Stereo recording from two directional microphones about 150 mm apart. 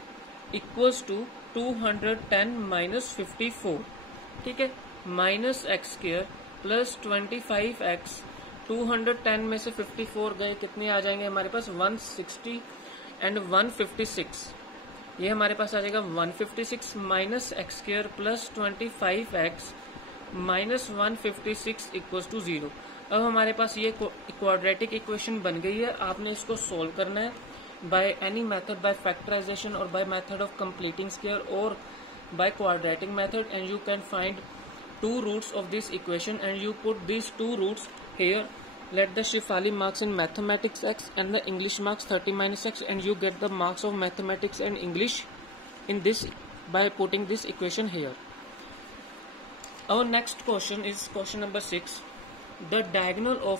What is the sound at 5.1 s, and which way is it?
Speech, 35° left (ahead or behind).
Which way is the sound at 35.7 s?
35° left (ahead or behind).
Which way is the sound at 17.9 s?
40° left (ahead or behind).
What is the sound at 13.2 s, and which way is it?
Speech, 30° left (ahead or behind).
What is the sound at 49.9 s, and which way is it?
Speech, 40° left (ahead or behind).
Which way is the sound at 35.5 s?
40° left (ahead or behind).